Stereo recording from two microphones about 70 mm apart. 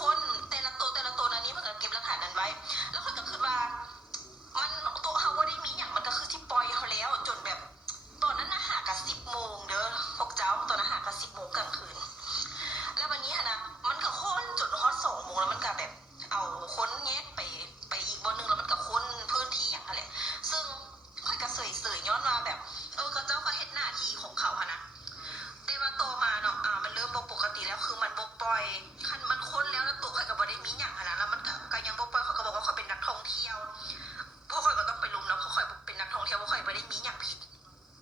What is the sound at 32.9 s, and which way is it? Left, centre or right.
Television, centre.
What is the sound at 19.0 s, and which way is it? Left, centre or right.
Music, centre.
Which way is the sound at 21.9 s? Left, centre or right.
Centre.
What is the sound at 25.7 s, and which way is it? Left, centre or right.
Music, centre.